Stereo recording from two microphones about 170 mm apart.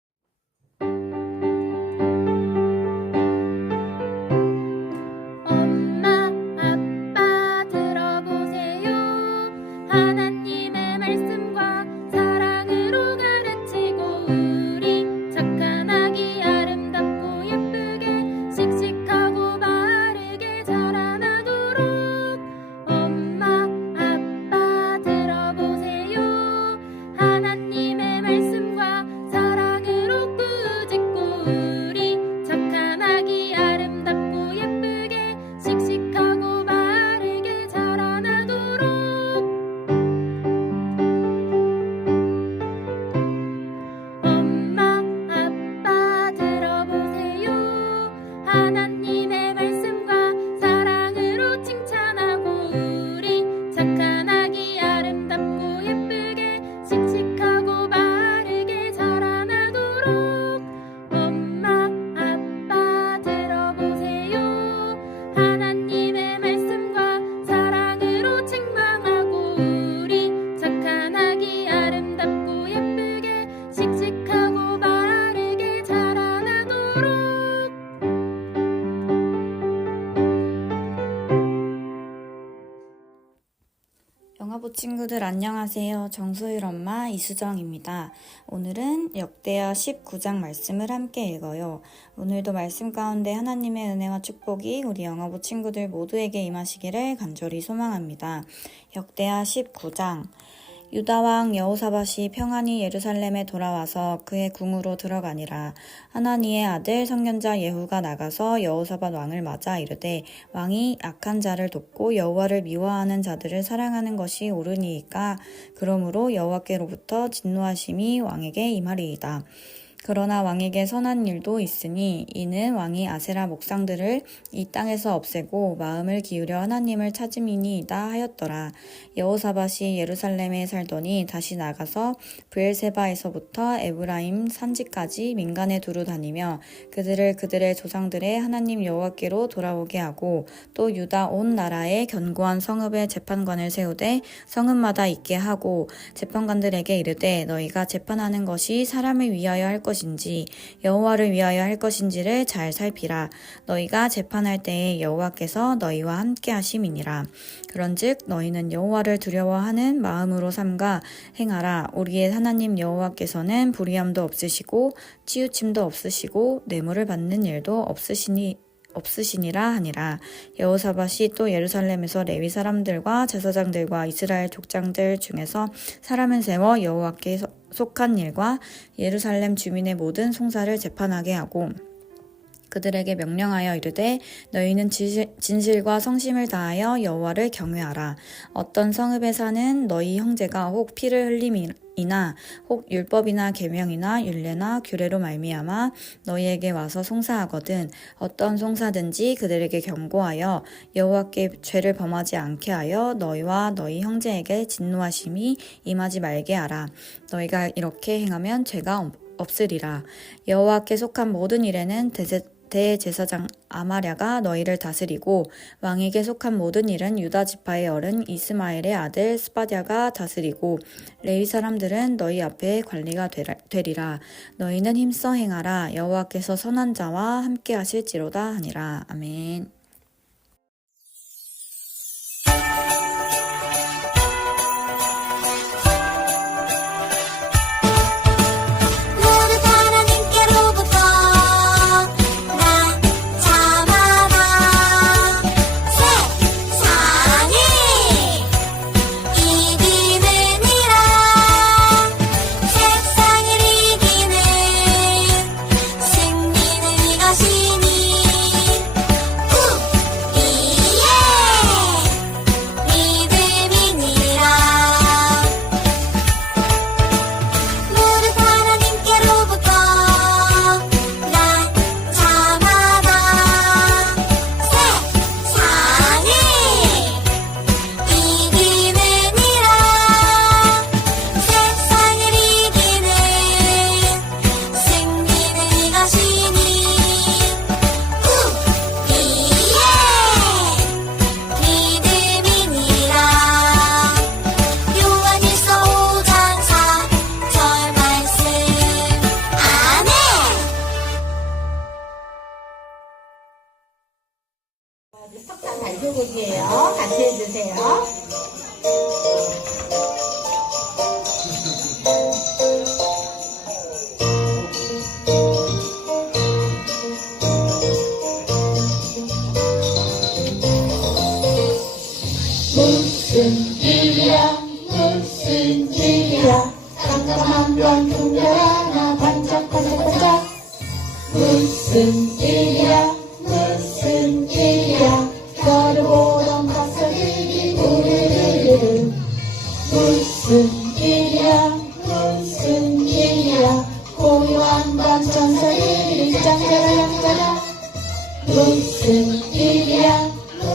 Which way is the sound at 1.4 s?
5° right (ahead or behind).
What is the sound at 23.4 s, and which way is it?
Music, 80° left.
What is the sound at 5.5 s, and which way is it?
Music, 65° left (ahead or behind).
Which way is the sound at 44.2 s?
75° left (ahead or behind).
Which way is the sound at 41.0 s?
Centre (ahead or behind).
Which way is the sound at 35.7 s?
80° left.